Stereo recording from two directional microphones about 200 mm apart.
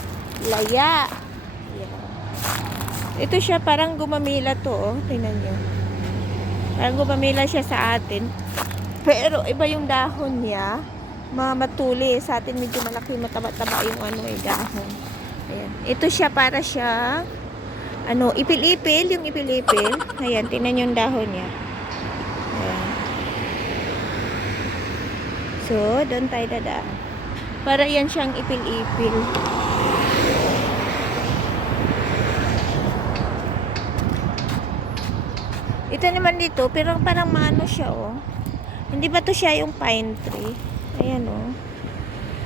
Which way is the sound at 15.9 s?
15° left (ahead or behind).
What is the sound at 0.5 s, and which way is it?
Speech, 10° left (ahead or behind).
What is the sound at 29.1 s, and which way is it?
Vehicle, 20° left (ahead or behind).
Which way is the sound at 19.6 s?
Centre (ahead or behind).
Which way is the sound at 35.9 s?
10° left (ahead or behind).